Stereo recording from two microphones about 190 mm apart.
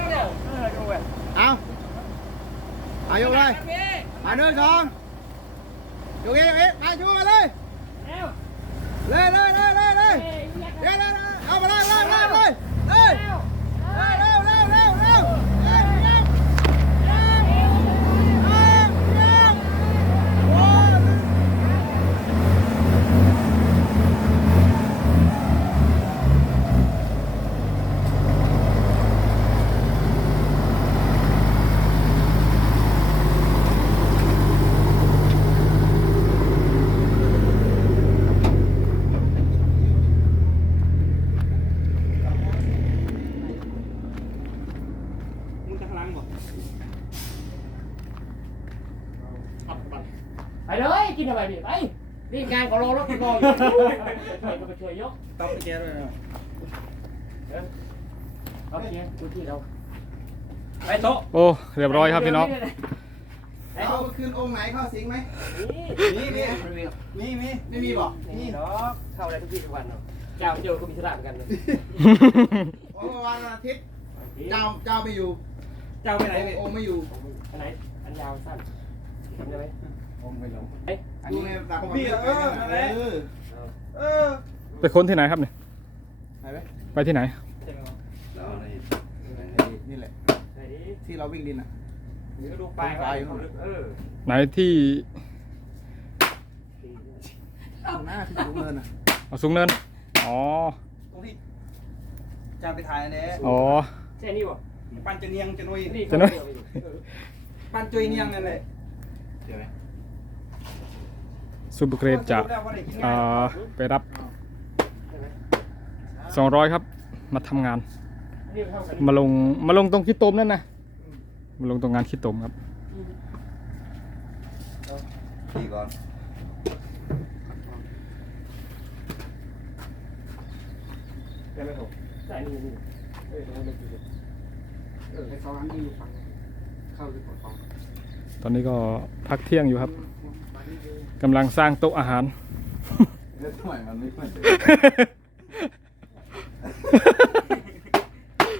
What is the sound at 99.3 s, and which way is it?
Speech, centre (ahead or behind).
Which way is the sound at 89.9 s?
10° right (ahead or behind).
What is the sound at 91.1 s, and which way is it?
Speech, 10° right (ahead or behind).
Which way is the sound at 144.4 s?
5° right (ahead or behind).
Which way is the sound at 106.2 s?
10° left (ahead or behind).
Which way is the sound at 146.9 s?
5° right (ahead or behind).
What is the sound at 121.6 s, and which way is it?
Speech, centre (ahead or behind).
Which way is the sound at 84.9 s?
15° right (ahead or behind).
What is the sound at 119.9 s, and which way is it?
Speech, 20° left (ahead or behind).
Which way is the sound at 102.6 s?
60° left (ahead or behind).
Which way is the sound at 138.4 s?
Centre (ahead or behind).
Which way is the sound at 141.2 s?
Centre (ahead or behind).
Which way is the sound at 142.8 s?
10° right (ahead or behind).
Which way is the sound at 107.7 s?
50° left (ahead or behind).